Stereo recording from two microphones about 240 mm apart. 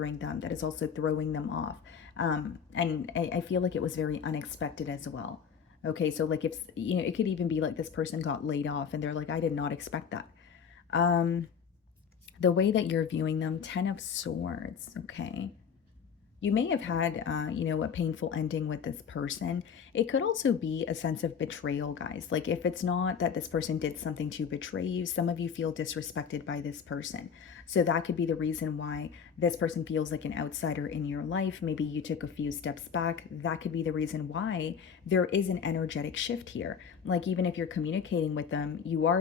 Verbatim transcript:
them, that is also throwing them off. Um, and I, I feel like it was very unexpected as well. Okay, so like if, you know, it could even be like this person got laid off and they're like, I did not expect that. Um, the way that you're viewing them, Ten of Swords, okay. You may have had, uh, you know, a painful ending with this person. It could also be a sense of betrayal, guys. Like if it's not that this person did something to betray you, some of you feel disrespected by this person. So that could be the reason why this person feels like an outsider in your life. Maybe you took a few steps back. That could be the reason why there is an energetic shift here. Like even if you're communicating with them, you are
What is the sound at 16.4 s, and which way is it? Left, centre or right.
Speech, left.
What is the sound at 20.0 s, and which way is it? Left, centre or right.
Speech, left.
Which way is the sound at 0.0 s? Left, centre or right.
Left.